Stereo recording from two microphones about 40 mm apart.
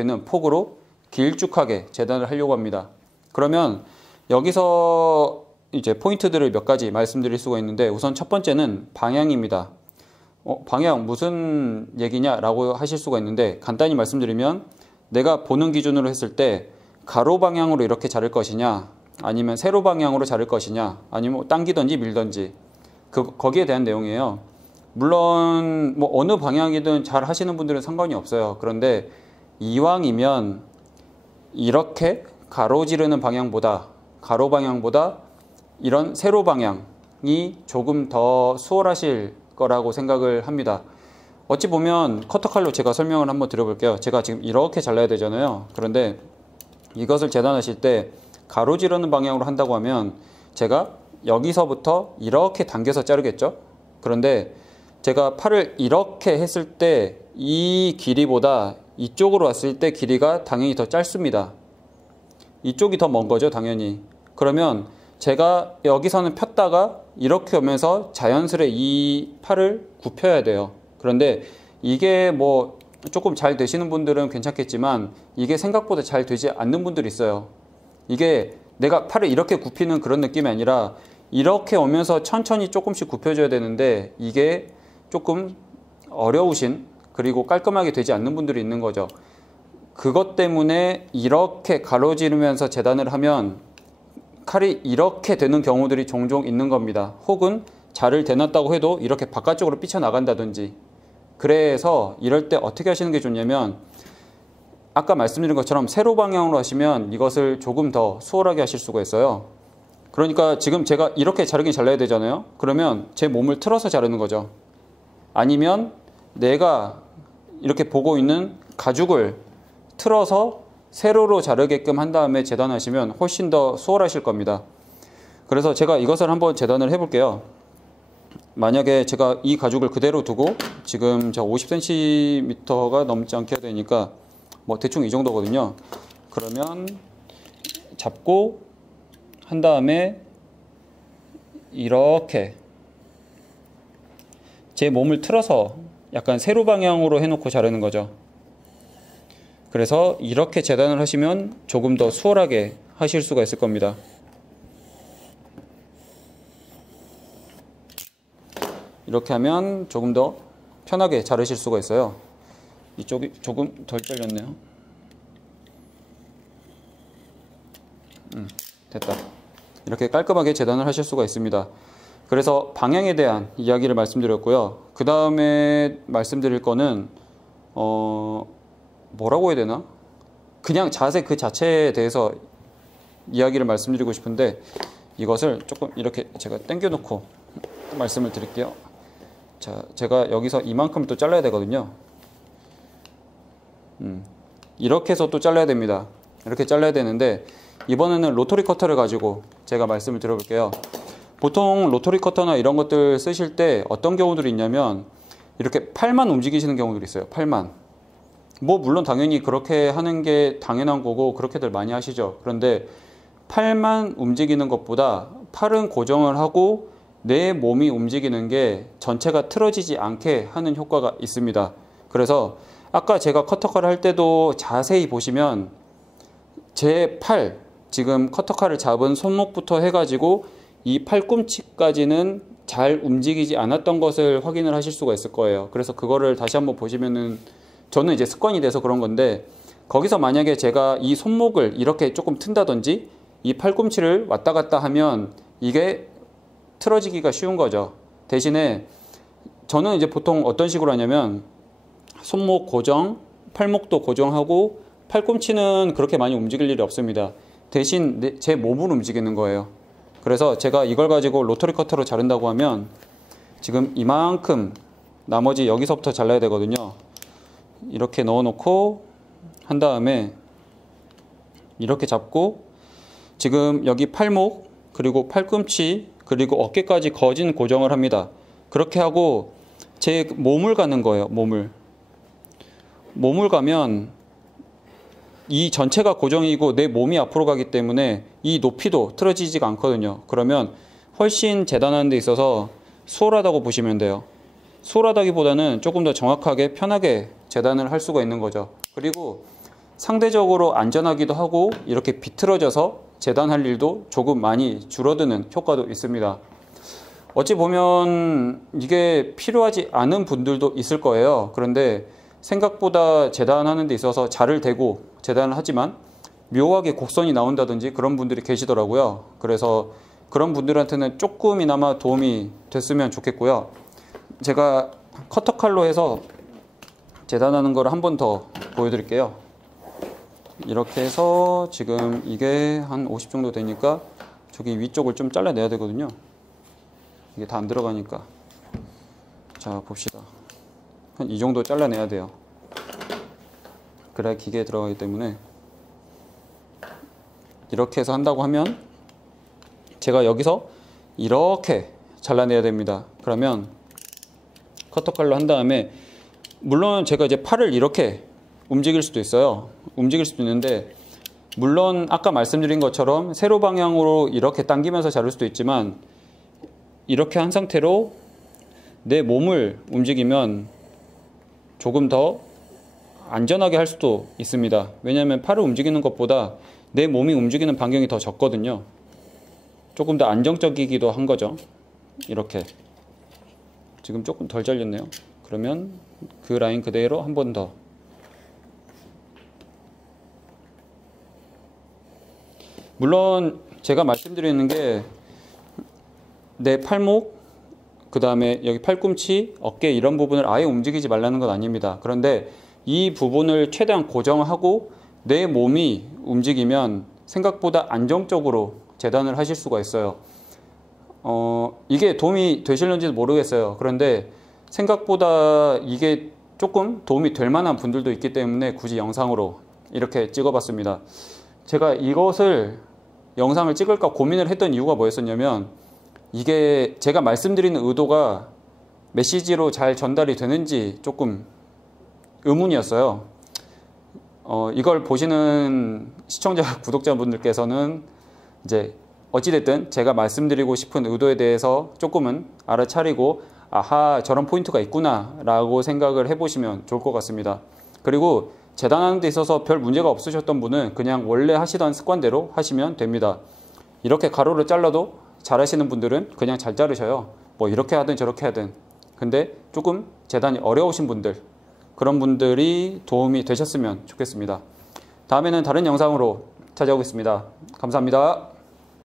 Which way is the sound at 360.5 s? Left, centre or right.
Centre.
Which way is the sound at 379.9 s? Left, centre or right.
Centre.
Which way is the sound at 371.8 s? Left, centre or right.
Right.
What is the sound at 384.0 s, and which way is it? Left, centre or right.
Speech, centre.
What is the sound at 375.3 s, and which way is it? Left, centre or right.
Speech, right.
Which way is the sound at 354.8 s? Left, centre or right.
Centre.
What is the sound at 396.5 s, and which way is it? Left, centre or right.
Speech, centre.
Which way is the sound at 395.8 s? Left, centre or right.
Centre.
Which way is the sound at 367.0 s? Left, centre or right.
Right.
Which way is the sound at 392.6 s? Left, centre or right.
Right.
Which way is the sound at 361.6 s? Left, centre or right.
Centre.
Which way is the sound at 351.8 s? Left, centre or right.
Centre.